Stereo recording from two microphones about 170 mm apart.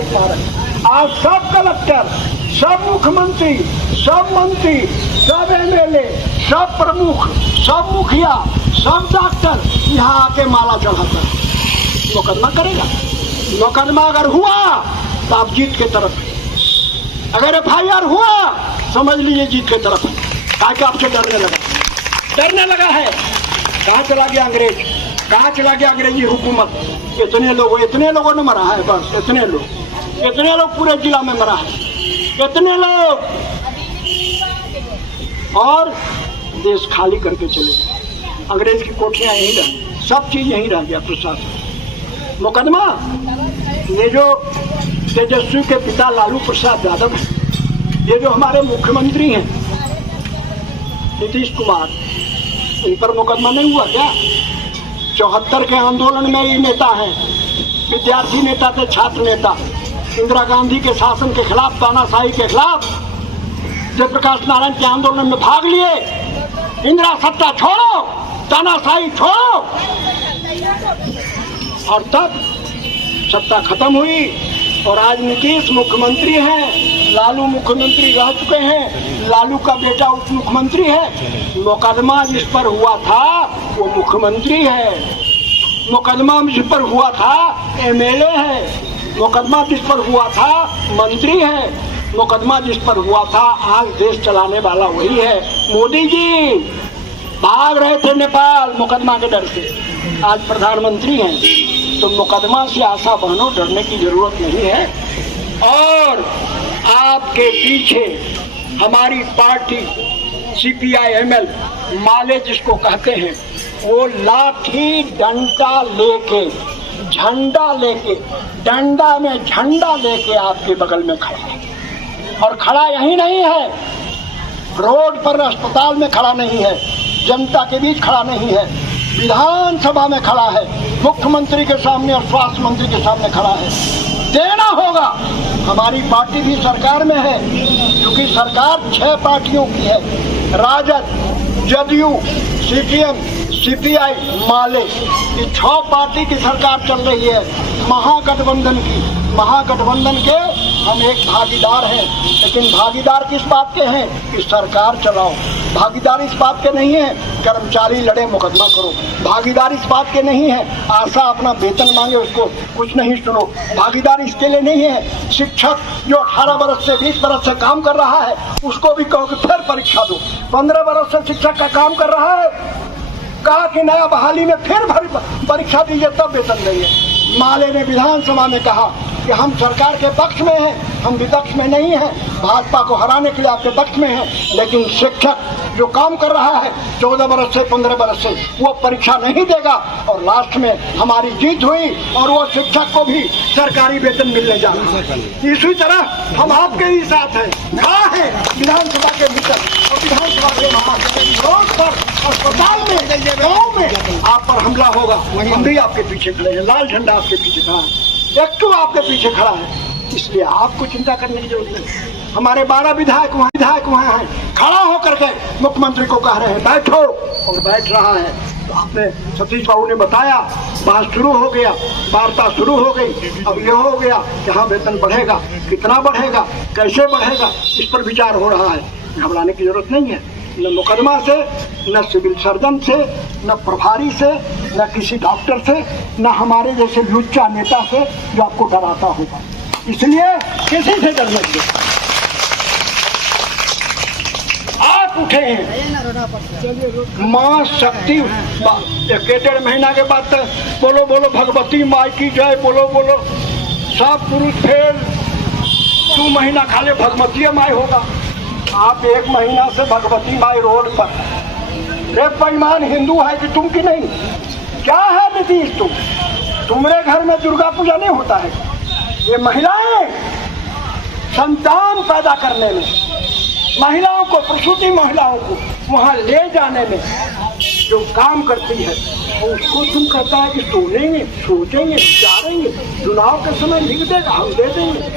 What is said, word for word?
आज सब कलेक्टर, सब मुख्यमंत्री, सब मंत्री, सब एमएलए, सब प्रमुख, सब मुखिया, सब डॉक्टर यहाँ आके माला चढ़ाता मुकदमा करेगा। मुकदमा अगर हुआ तो आप जीत के तरफ है, अगर एफ आई आर हुआ समझ लीजिए जीत के तरफ है। कहा कि आपसे डरने लगा, डरने लगा है। कहाँ चला गया अंग्रेज, कहाँ चला गया अंग्रेजी हुकूमत? इतने लोग, इतने लोगों ने मरा है, बस इतने लोग, इतने लोग पूरे जिला में मरा है, इतने लोग, और देश खाली करके चले गए। अंग्रेज की कोठियाँ यहीं रह, सब चीज यहीं रह गया, प्रशासन। मुकदमा ये जो तेजस्वी के पिता लालू प्रसाद यादव हैं, ये जो हमारे मुख्यमंत्री हैं नीतीश कुमार, इन पर मुकदमा नहीं हुआ क्या? चौहत्तर के आंदोलन में ये नेता हैं, विद्यार्थी नेता थे, छात्र नेता, इंदिरा गांधी के शासन के खिलाफ, तानाशाही के खिलाफ जयप्रकाश नारायण के आंदोलन में भाग लिए। इंदिरा सत्ता छोड़ो, तानाशाही छोड़ो, और तब सत्ता खत्म हुई। और आज नीतीश मुख्यमंत्री हैं, लालू मुख्यमंत्री रह चुके हैं, लालू का बेटा उप मुख्यमंत्री है। मुकदमा जिस पर हुआ था वो मुख्यमंत्री है, मुकदमा जिस पर हुआ था एमएलए है, मुकदमा जिस पर हुआ था मंत्री है, मुकदमा जिस पर हुआ था आज देश चलाने वाला वही है। मोदी जी भाग रहे थे नेपाल मुकदमा के डर से, आज प्रधानमंत्री हैं। तो मुकदमा से आशा बहनों डरने की जरूरत नहीं है। और आपके पीछे हमारी party C P I am L माले जिसको कहते हैं, वो लाठी डंडा लेके, झंडा लेके, डंडा में झंडा लेके आपके बगल में खड़ा है। और खड़ा यही नहीं है, रोड पर अस्पताल में खड़ा नहीं है, जनता के बीच खड़ा नहीं है, विधानसभा में खड़ा है, मुख्यमंत्री के सामने और स्वास्थ्य मंत्री के सामने खड़ा है। देना होगा। हमारी पार्टी भी सरकार में है, क्योंकि सरकार छह पार्टियों की है, राजद, जदयू, सीपीएम, सीपीआई, माले, ये छह पार्टी की सरकार चल रही है, महागठबंधन की। महागठबंधन के हम एक भागीदार हैं, लेकिन भागीदार किस बात के हैं कि सरकार चलाओ। भागीदार इस बात के नहीं है कर्मचारी लड़े मुकदमा करो, भागीदार इस बात के नहीं है आशा अपना वेतन मांगे उसको कुछ नहीं सुनो, भागीदार इसके लिए नहीं है शिक्षक जो अठारह बरस से बीस बरस से काम कर रहा है उसको भी कहो कि फिर परीक्षा दो। पंद्रह बरस से शिक्षक का काम कर रहा है, कहा कि नया बहाली में फिर परीक्षा दीजिए तब वेतन देंगे। माले ने विधानसभा में कहा कि हम सरकार के पक्ष में हैं, हम विपक्ष में नहीं हैं, भाजपा को हराने के लिए आपके पक्ष में हैं, लेकिन शिक्षक जो काम कर रहा है चौदह बरस से पंद्रह बरस से वो परीक्षा नहीं देगा। और लास्ट में हमारी जीत हुई और वो शिक्षक को भी सरकारी वेतन मिलने जा रहा है। इसी तरह हम आपके ही साथ हैं, खड़ा है विधानसभा के भीतर और विधानसभा के बाहर, रोड पर, अस्पताल में, गाँव में आप पर हमला होगा, हम भी आपके पीछे खड़े हैं, लाल झंडा आपके पीछे खड़ा है, एक तो आपके पीछे खड़ा है, इसलिए आपको चिंता करने की जरूरत नहीं। हमारे बारह विधायक वहाँ विधायक वहाँ हैं, खड़ा होकर के मुख्यमंत्री को कह रहे हैं बैठो, और बैठ रहा है। तो आपने सतीश बाबू ने बताया, बात शुरू हो गया, वार्ता शुरू हो गई। अब ये हो गया कि हाँ वेतन बढ़ेगा, कितना बढ़ेगा, कैसे बढ़ेगा, इस पर विचार हो रहा है। घबराने की जरूरत नहीं है, न मुकदमा से, न सिविल सर्जन से, न प्रभारी से, न किसी डॉक्टर से, न हमारे जैसे लुच्चा नेता से जो आपको डराता होगा, इसलिए किसी से डरने की आप उठे हैं। माँ शक्ति एक डेढ़ महीना के बाद बोलो बोलो भगवती माई की जय, बोलो बोलो सब पुरुष फेल, दो महीना खाले भगवती माई होगा। आप एक महीना से भगवती माई रोड पर, रे बेईमान हिंदू है कि तुम की नहीं, क्या है नीतीश तुम, तुम्हारे घर में दुर्गा पूजा नहीं होता है? ये महिलाएं संतान पैदा करने में, महिलाओं को, प्रसूति महिलाओं को वहाँ ले जाने में जो काम करती है, उसको तुम कहता है कि सोचेंगे सोचेंगे विचारेंगे, चुनाव के समय लिख देगा, हम दे देंगे।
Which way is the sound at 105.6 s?
70° left (ahead or behind).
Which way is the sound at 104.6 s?
50° left (ahead or behind).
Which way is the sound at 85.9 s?
40° left (ahead or behind).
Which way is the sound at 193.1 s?
55° left (ahead or behind).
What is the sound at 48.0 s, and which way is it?
Speech, 45° left (ahead or behind).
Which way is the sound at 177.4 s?
40° left (ahead or behind).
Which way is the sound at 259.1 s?
35° left (ahead or behind).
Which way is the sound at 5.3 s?
55° right (ahead or behind).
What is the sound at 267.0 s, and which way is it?
Speech, 40° left (ahead or behind).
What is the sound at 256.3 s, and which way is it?
A man's voice, 50° left (ahead or behind).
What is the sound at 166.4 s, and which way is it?
A man's voice, 35° left (ahead or behind).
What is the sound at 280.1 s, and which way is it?
Speech, 40° left (ahead or behind).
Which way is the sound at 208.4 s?
45° left (ahead or behind).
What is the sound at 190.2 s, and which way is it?
A man's voice, 25° left (ahead or behind).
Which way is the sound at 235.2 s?
45° left (ahead or behind).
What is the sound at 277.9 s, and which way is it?
A man's voice, 50° left (ahead or behind).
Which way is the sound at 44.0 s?
45° left (ahead or behind).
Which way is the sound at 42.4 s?
40° left (ahead or behind).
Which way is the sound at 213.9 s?
45° left (ahead or behind).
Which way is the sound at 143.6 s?
25° left (ahead or behind).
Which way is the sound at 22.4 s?
65° left (ahead or behind).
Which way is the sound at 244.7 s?
65° left (ahead or behind).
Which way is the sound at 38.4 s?
45° left (ahead or behind).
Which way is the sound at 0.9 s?
45° right (ahead or behind).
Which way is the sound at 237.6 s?
50° left (ahead or behind).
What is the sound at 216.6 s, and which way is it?
A man's voice, 40° left (ahead or behind).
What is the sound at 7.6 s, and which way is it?
A man's voice, 30° left (ahead or behind).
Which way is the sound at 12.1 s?
30° left (ahead or behind).